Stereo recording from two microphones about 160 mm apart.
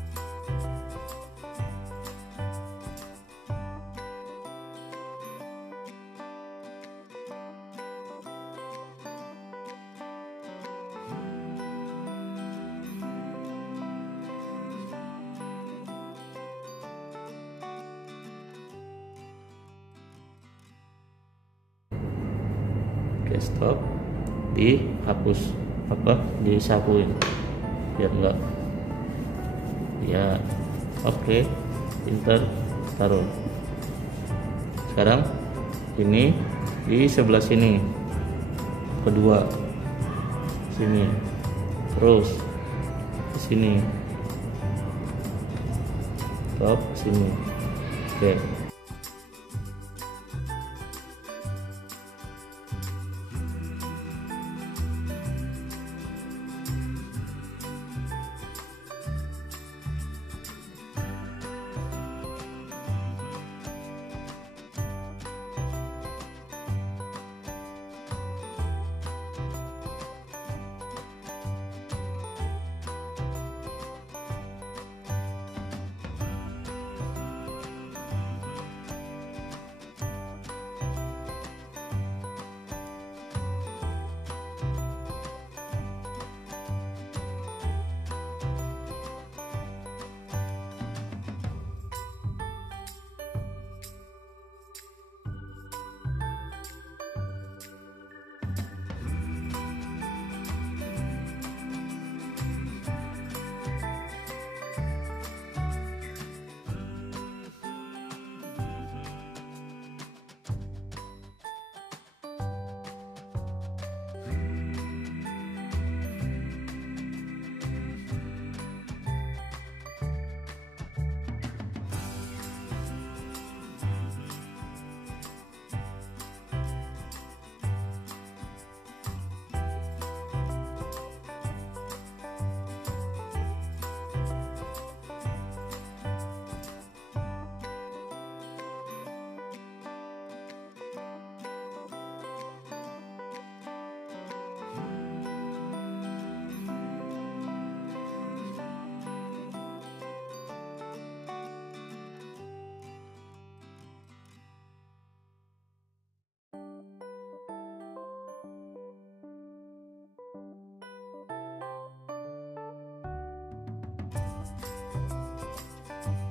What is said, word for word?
Stop, dihapus apa disapuin biar enggak ya. Oke, pinter, taruh. Sekarang ini di sebelah sini, kedua sini, terus di sini, stop sini. Oke.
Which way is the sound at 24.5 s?
65° right (ahead or behind).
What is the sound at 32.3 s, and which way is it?
A man's voice, 70° right (ahead or behind).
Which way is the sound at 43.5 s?
65° right (ahead or behind).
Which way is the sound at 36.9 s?
65° right (ahead or behind).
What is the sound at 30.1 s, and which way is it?
Speech, 65° right (ahead or behind).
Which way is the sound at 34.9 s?
70° right (ahead or behind).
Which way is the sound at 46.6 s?
60° right (ahead or behind).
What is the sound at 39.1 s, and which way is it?
Speech, 65° right (ahead or behind).